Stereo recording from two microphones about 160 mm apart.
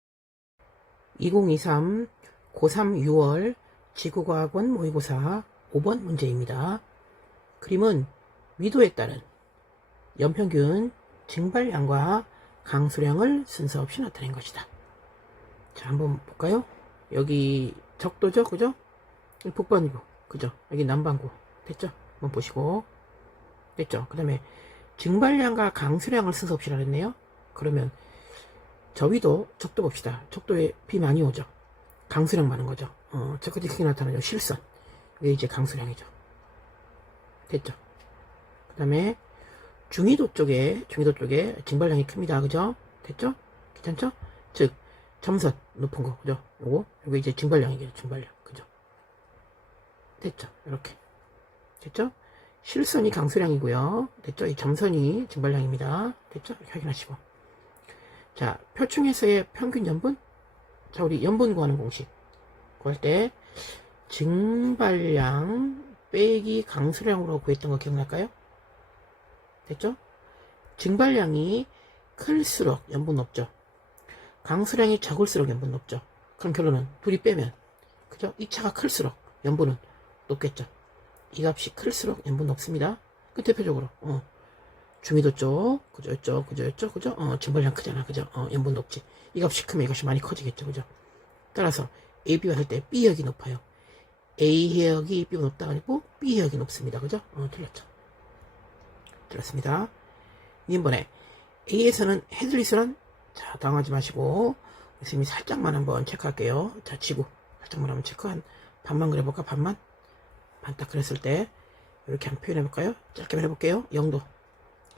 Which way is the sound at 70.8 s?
25° right (ahead or behind).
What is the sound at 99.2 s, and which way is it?
Speech, 20° right (ahead or behind).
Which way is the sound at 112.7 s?
20° right (ahead or behind).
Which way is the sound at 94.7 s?
25° right (ahead or behind).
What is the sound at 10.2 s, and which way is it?
Speech, 25° right (ahead or behind).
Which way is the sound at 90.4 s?
Centre (ahead or behind).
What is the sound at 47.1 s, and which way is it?
Speech, 20° right (ahead or behind).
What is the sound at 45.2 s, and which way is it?
Speech, 20° right (ahead or behind).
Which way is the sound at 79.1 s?
25° right (ahead or behind).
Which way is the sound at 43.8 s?
20° right (ahead or behind).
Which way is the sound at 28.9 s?
20° right (ahead or behind).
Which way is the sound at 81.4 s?
25° right (ahead or behind).